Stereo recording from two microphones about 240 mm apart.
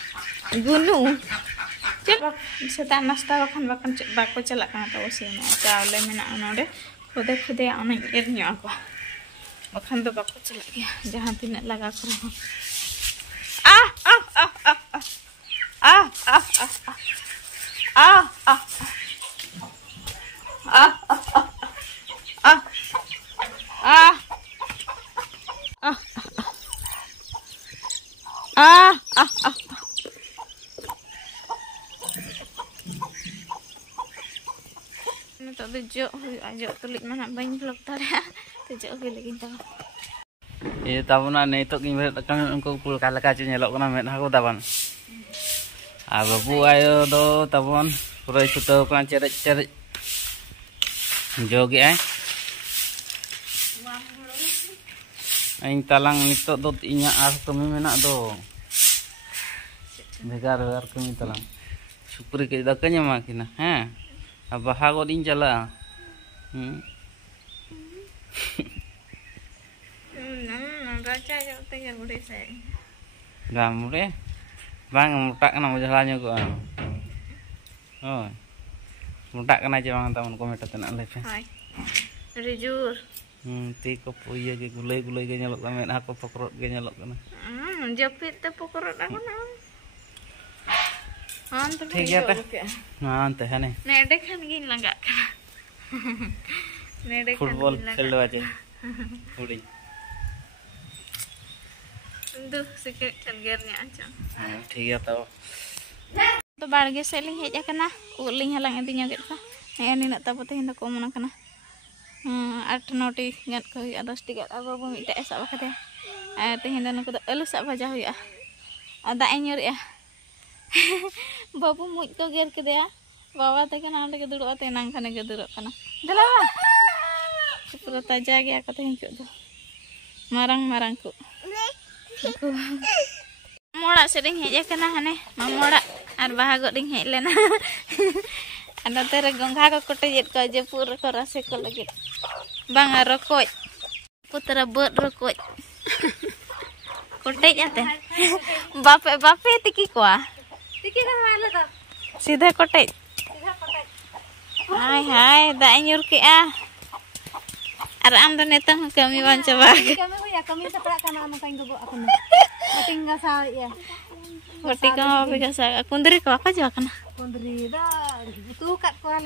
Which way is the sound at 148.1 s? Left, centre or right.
Centre.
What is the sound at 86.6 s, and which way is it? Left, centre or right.
Speech, right.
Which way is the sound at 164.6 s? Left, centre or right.
Centre.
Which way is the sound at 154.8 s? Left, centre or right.
Centre.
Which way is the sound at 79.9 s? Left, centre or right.
Right.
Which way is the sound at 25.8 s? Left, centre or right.
Centre.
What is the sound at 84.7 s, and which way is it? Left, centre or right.
A man's voice, right.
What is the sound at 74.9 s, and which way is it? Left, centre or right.
A man's voice, right.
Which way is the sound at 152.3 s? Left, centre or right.
Centre.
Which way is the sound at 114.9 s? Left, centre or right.
Right.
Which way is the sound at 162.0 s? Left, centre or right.
Centre.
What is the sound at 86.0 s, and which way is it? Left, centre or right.
Speech, right.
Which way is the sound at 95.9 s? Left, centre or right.
Centre.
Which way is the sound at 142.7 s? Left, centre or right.
Centre.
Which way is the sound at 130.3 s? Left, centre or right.
Right.